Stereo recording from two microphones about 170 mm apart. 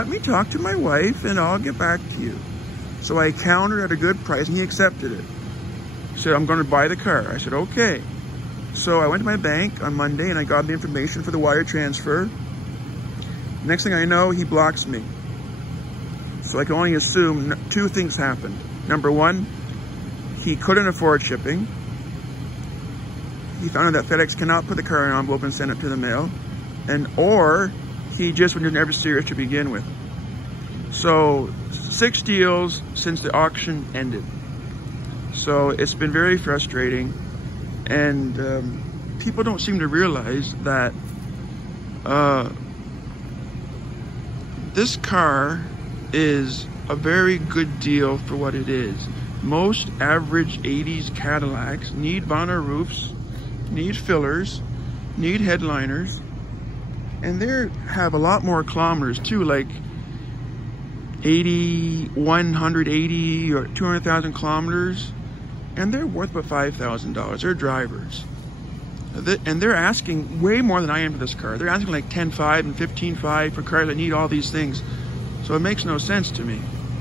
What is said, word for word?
Let me talk to my wife and I'll get back to you. So I countered at a good price and he accepted it. He said, I'm going to buy the car. I said, okay. So I went to my bank on Monday and I got the information for the wire transfer. Next thing I know, he blocks me. So I can only assume two things happened. Number one, he couldn't afford shipping. He found out that FedEx cannot put the car in an envelope and send it to the mail. And or he just was never serious to begin with. So six deals since the auction ended. So it's been very frustrating. And um, people don't seem to realize that uh, this car is a very good deal for what it is. Most average eighties Cadillacs need vinyl roofs, need fillers, need headliners, and they have a lot more kilometers too, like eighty, one hundred eighty or two hundred thousand kilometers, and they're worth about five thousand dollars. They're drivers. And they're asking way more than I am for this car. They're asking like ten five and fifteen five for cars that need all these things. So it makes no sense to me.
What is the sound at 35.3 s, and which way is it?
Speech, 10° left (ahead or behind).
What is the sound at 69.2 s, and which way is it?
Speech, 5° left (ahead or behind).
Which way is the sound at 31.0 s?
15° left (ahead or behind).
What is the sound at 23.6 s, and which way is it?
Speech, 15° left (ahead or behind).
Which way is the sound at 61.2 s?
10° left (ahead or behind).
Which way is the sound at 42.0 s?
5° left (ahead or behind).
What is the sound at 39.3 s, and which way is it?
A man's voice, 10° left (ahead or behind).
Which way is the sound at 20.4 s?
15° left (ahead or behind).